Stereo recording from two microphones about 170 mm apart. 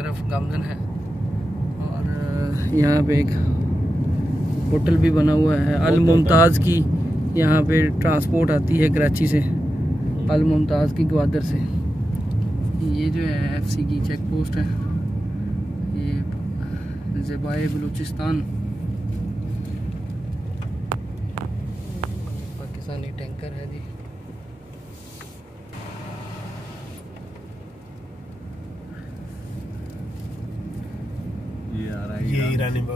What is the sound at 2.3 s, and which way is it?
Speech, 20° right (ahead or behind).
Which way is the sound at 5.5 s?
5° right (ahead or behind).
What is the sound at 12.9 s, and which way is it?
Speech, centre (ahead or behind).